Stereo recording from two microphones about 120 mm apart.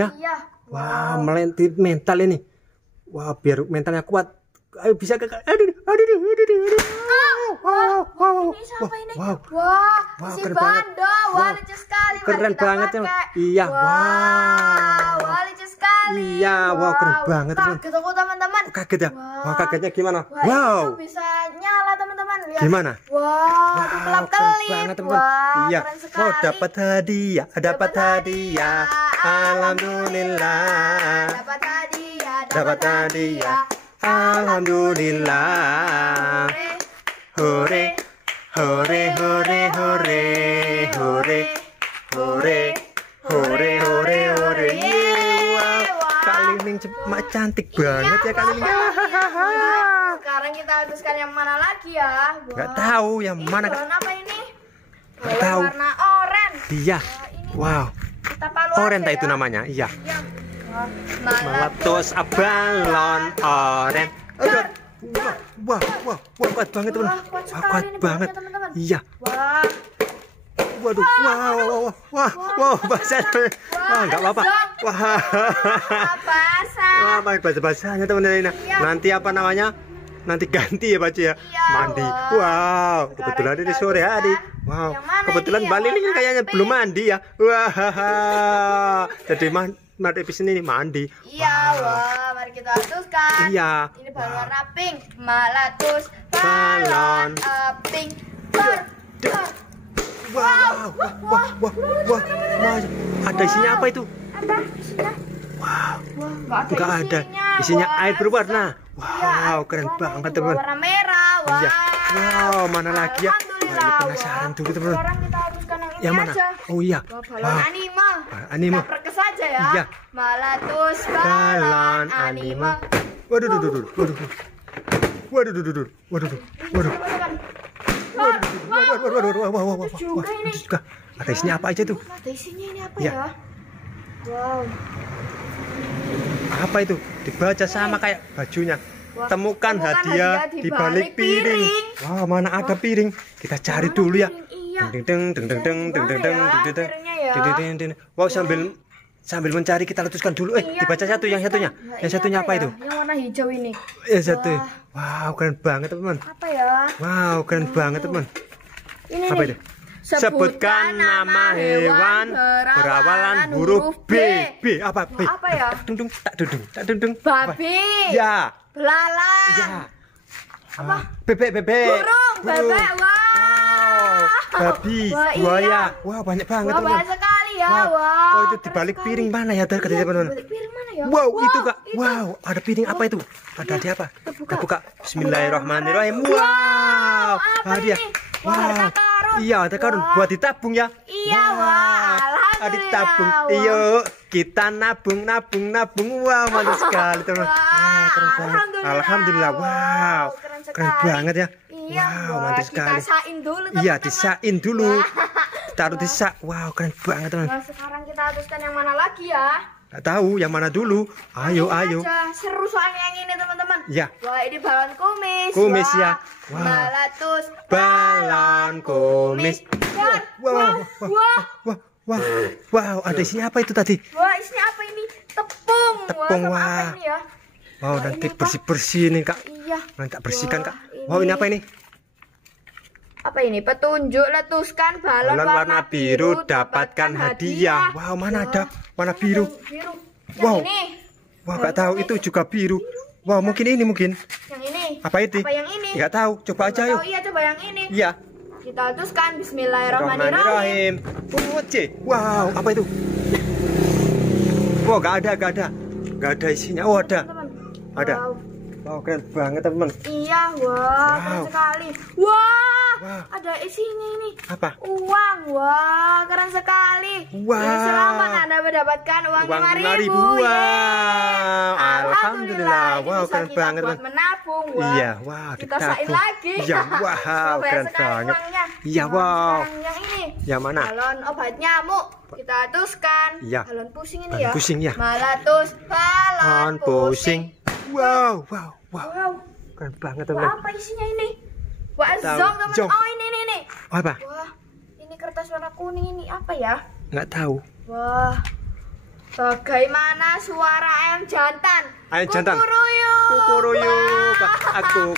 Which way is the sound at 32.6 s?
5° right (ahead or behind).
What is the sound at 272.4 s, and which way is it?
Speech, 25° right (ahead or behind).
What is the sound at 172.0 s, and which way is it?
Speech, 50° right (ahead or behind).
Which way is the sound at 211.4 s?
10° right (ahead or behind).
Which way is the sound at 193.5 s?
10° right (ahead or behind).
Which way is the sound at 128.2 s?
35° right (ahead or behind).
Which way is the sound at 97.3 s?
25° right (ahead or behind).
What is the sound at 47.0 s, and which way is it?
Speech, 10° right (ahead or behind).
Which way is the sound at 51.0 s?
30° right (ahead or behind).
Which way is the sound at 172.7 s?
40° right (ahead or behind).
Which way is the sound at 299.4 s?
20° right (ahead or behind).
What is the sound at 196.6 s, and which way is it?
Speech, 20° right (ahead or behind).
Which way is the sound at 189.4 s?
5° right (ahead or behind).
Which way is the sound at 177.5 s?
35° right (ahead or behind).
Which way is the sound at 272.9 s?
Centre (ahead or behind).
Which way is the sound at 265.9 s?
60° right (ahead or behind).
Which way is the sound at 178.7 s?
Centre (ahead or behind).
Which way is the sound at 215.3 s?
10° right (ahead or behind).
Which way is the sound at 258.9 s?
15° right (ahead or behind).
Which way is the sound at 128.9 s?
Centre (ahead or behind).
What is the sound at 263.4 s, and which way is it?
A woman's voice, 50° right (ahead or behind).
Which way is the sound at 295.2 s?
15° right (ahead or behind).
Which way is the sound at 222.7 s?
10° right (ahead or behind).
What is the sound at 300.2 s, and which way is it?
A woman's voice, 50° right (ahead or behind).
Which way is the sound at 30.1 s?
5° right (ahead or behind).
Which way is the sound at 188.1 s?
40° right (ahead or behind).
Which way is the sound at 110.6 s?
25° right (ahead or behind).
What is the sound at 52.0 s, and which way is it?
Speech, 20° right (ahead or behind).